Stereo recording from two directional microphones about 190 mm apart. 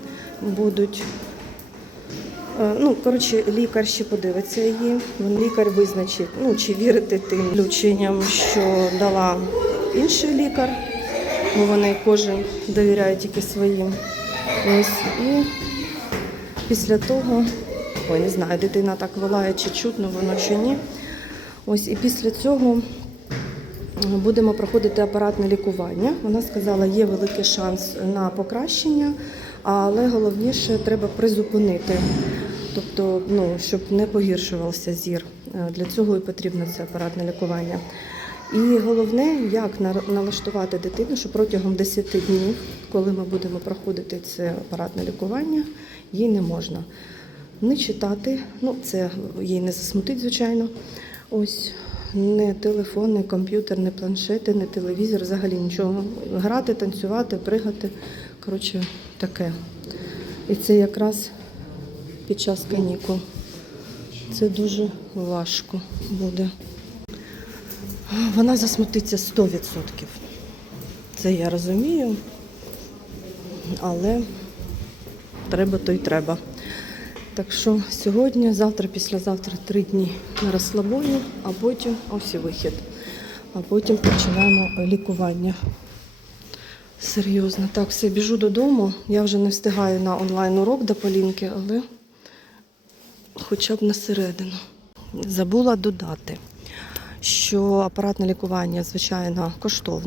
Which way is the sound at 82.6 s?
10° right (ahead or behind).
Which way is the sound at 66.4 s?
5° left (ahead or behind).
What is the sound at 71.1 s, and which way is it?
A woman's voice, 10° right (ahead or behind).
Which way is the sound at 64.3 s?
35° right (ahead or behind).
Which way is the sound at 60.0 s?
20° right (ahead or behind).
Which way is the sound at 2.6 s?
10° right (ahead or behind).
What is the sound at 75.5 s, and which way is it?
A woman's voice, 10° right (ahead or behind).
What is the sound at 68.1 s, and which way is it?
A woman's voice, 15° right (ahead or behind).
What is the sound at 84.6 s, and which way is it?
Speech, 25° right (ahead or behind).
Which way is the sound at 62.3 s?
30° right (ahead or behind).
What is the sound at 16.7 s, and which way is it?
A woman's voice, 15° right (ahead or behind).